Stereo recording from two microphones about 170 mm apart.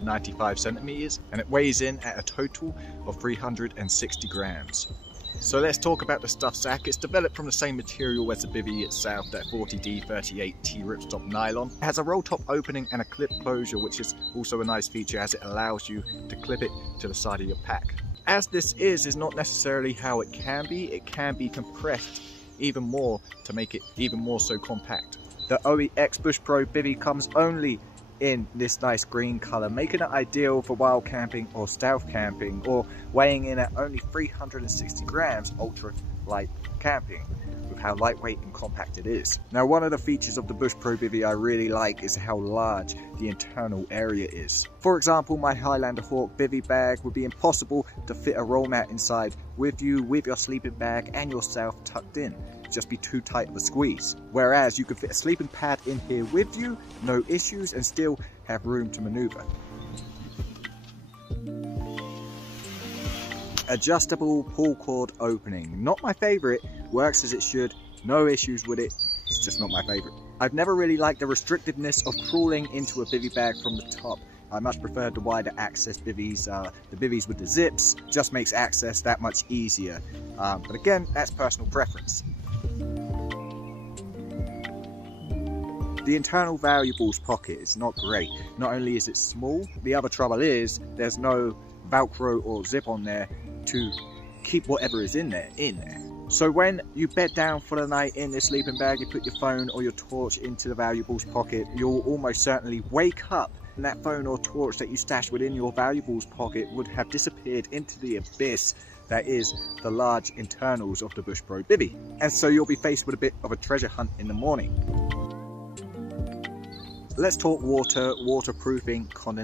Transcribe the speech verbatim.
ninety-five centimeters, and it weighs in at a total of three hundred sixty grams. So let's talk about the stuff sack. It's developed from the same material as the Bivy itself, that forty D thirty-eight T ripstop nylon. It has a roll top opening and a clip closure, which is also a nice feature as it allows you to clip it to the side of your pack. As this is, is not necessarily how it can be. It can be compressed even more to make it even more so compact. The O E X Bush Pro Bivy comes only in this nice green color, making it ideal for wild camping or stealth camping, or weighing in at only three hundred sixty grams ultra light camping, with how lightweight and compact it is. Now, one of the features of the Bush Pro Bivy I really like is how large the internal area is. For example, my Highlander Hawk Bivy bag would be impossible to fit a roll mat inside with you, with your sleeping bag and yourself tucked in. Just be too tight of a squeeze. Whereas you could fit a sleeping pad in here with you, no issues, and still have room to maneuver. Adjustable pull cord opening. Not my favorite, works as it should, no issues with it, it's just not my favorite. I've never really liked the restrictiveness of crawling into a bivy bag from the top. I much prefer the wider access bivvies, uh, the bivvies with the zips, just makes access that much easier. Um, but again, that's personal preference. The internal valuables pocket is not great. Not only is it small, the other trouble is there's no Velcro or zip on there to keep whatever is in there, in there. So when you bed down for the night in this sleeping bag, you put your phone or your torch into the valuables pocket, you'll almost certainly wake up and that phone or torch that you stashed within your valuables pocket would have disappeared into the abyss that is the large internals of the Bush Pro Bivy. And so you'll be faced with a bit of a treasure hunt in the morning. Let's talk water, waterproofing, condensation.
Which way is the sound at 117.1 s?
15° left (ahead or behind).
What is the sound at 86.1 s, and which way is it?
Speech, 15° left (ahead or behind).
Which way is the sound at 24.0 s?
5° left (ahead or behind).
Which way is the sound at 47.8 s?
15° left (ahead or behind).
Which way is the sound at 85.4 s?
Centre (ahead or behind).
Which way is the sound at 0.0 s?
5° left (ahead or behind).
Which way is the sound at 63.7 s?
15° left (ahead or behind).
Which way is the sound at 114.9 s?
Centre (ahead or behind).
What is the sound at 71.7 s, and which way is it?
Speech, 10° left (ahead or behind).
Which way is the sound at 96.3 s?
10° left (ahead or behind).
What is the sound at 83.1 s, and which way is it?
Music, centre (ahead or behind).